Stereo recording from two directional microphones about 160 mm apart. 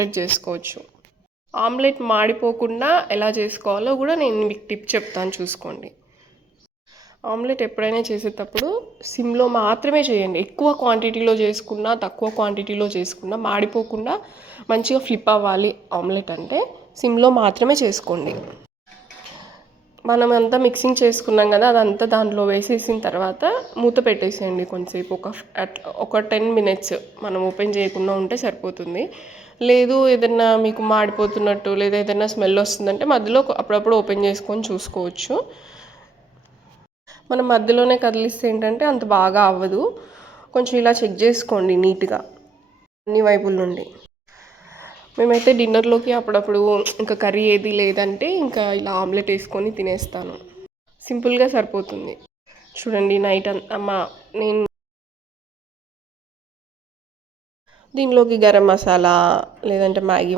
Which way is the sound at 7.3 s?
10° right (ahead or behind).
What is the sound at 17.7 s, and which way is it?
Speech, 20° right (ahead or behind).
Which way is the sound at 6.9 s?
20° right (ahead or behind).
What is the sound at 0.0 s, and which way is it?
Speech, 15° right (ahead or behind).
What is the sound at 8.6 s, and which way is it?
A woman's voice, 20° right (ahead or behind).